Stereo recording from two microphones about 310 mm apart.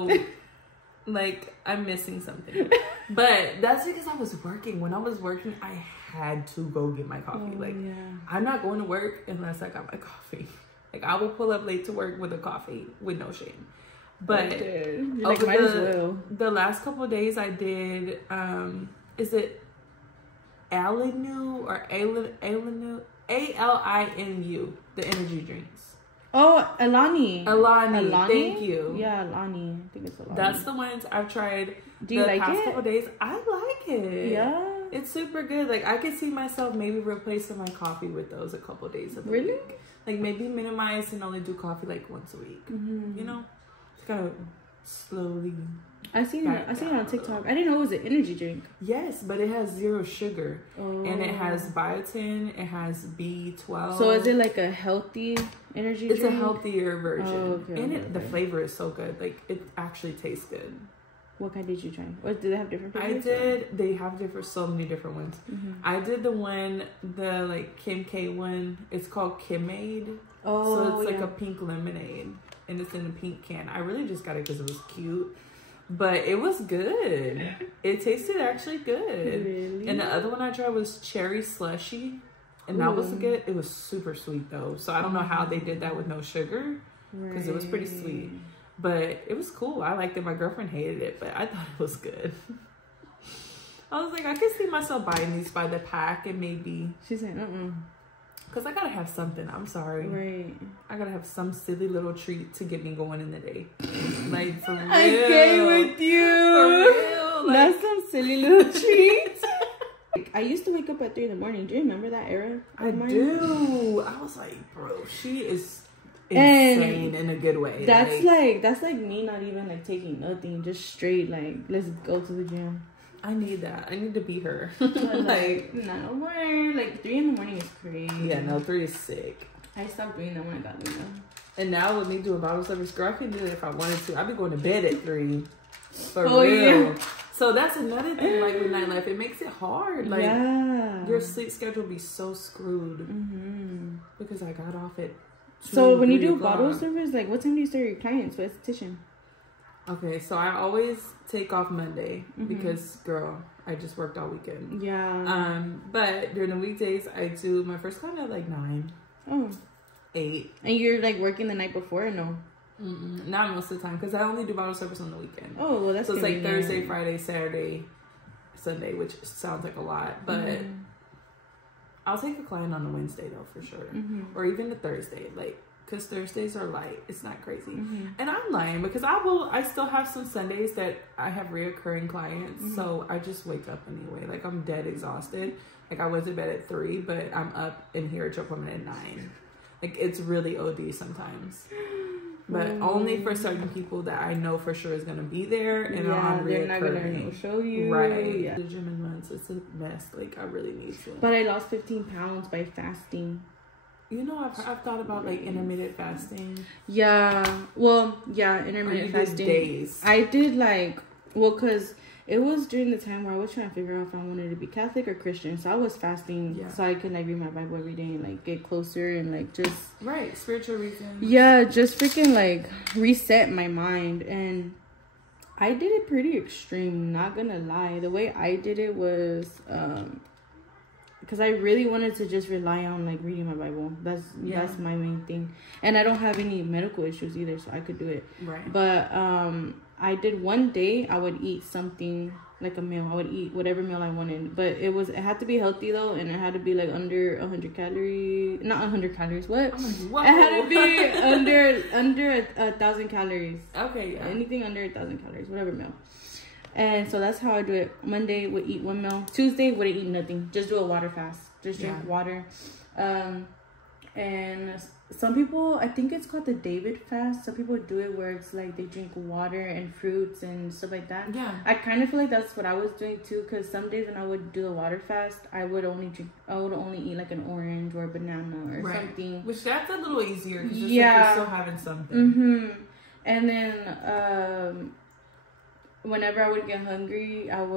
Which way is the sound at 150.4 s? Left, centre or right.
Centre.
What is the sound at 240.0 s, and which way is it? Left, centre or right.
Speech, right.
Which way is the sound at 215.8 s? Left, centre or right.
Right.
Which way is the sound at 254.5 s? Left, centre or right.
Right.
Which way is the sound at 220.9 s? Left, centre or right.
Right.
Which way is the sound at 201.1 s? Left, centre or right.
Right.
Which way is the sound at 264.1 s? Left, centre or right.
Right.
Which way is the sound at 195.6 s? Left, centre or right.
Centre.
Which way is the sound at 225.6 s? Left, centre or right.
Right.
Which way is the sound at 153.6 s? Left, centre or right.
Centre.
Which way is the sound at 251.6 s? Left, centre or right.
Right.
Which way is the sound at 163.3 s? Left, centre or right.
Centre.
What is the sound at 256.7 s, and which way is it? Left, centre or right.
Speech, right.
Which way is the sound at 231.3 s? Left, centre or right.
Right.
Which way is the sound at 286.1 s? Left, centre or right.
Right.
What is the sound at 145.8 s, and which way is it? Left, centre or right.
Speech, right.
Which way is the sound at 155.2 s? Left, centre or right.
Centre.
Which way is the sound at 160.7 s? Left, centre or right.
Right.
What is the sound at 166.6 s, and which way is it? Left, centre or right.
Speech, centre.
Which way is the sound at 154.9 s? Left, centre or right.
Right.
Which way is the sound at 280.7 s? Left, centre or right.
Right.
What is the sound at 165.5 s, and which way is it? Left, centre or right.
Speech, right.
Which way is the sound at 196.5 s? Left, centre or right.
Right.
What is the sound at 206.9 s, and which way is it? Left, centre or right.
Speech, right.